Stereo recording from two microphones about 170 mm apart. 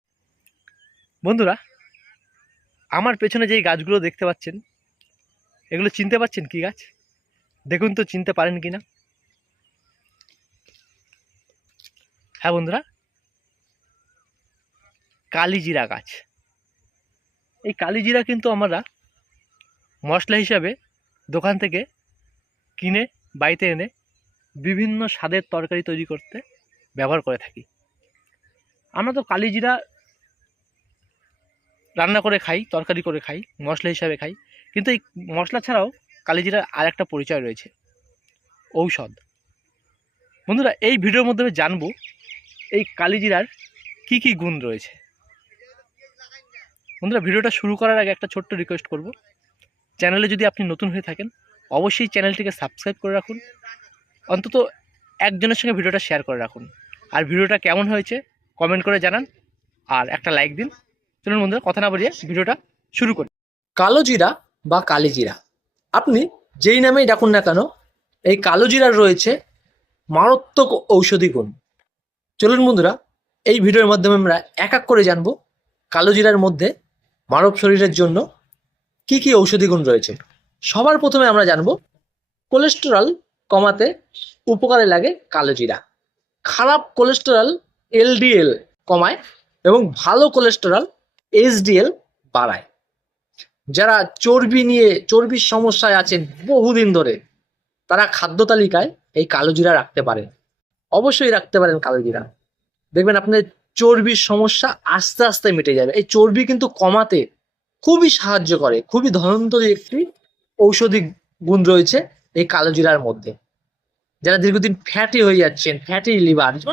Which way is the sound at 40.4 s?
Centre (ahead or behind).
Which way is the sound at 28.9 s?
10° left (ahead or behind).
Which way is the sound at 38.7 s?
Centre (ahead or behind).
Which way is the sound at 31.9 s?
Centre (ahead or behind).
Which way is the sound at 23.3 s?
5° left (ahead or behind).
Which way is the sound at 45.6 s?
75° left (ahead or behind).